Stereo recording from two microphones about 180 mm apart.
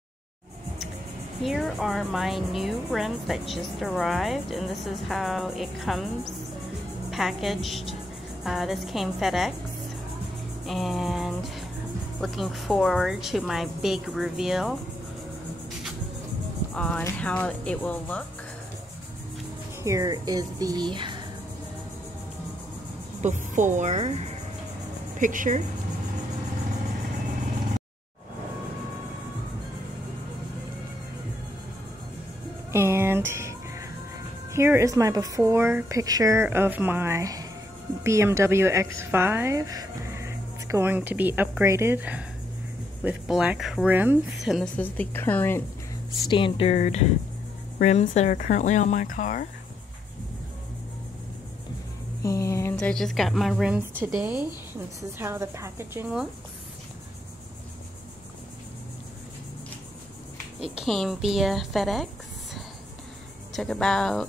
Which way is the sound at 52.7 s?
5° left (ahead or behind).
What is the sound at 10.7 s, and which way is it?
Speech, centre (ahead or behind).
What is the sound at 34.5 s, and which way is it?
Speech, 15° right (ahead or behind).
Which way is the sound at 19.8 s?
20° right (ahead or behind).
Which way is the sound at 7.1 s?
Centre (ahead or behind).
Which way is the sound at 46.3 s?
30° left (ahead or behind).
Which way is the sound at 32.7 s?
15° right (ahead or behind).